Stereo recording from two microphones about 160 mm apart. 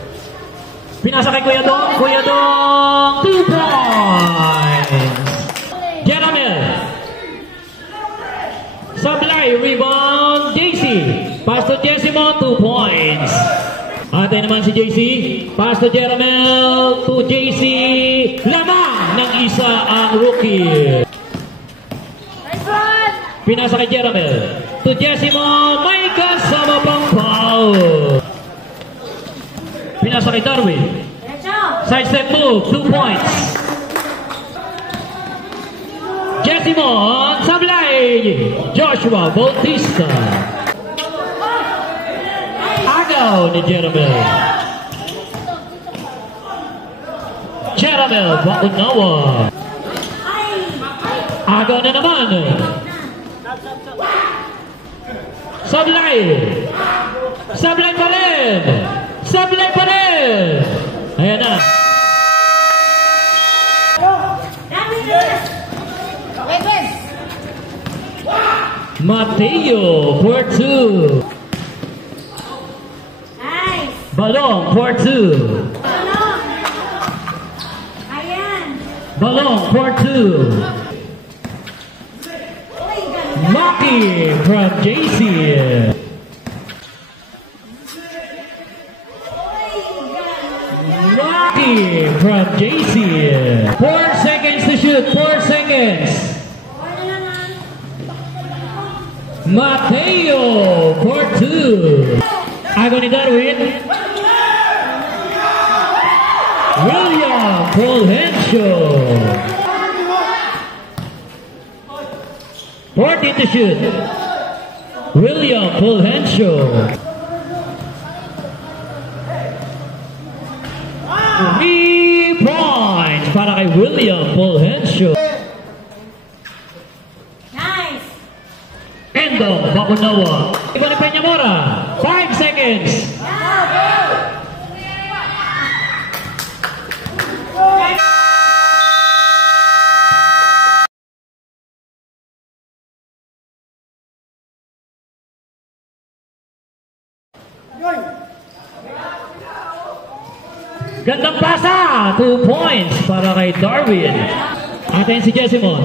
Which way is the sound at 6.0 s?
35° left (ahead or behind).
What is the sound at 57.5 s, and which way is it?
A man's voice, 35° left (ahead or behind).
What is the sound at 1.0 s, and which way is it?
Speech, 15° left (ahead or behind).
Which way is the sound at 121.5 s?
45° left (ahead or behind).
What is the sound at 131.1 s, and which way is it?
A man's voice, 40° left (ahead or behind).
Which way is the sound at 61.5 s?
85° left.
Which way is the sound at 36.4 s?
35° left (ahead or behind).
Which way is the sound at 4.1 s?
5° left (ahead or behind).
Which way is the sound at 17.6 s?
35° left (ahead or behind).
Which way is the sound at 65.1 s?
35° right (ahead or behind).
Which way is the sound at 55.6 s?
35° left (ahead or behind).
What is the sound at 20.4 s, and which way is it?
A man's voice, 35° left (ahead or behind).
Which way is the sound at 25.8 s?
40° left (ahead or behind).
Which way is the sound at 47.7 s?
35° left (ahead or behind).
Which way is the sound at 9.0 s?
35° left (ahead or behind).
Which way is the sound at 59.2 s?
35° left (ahead or behind).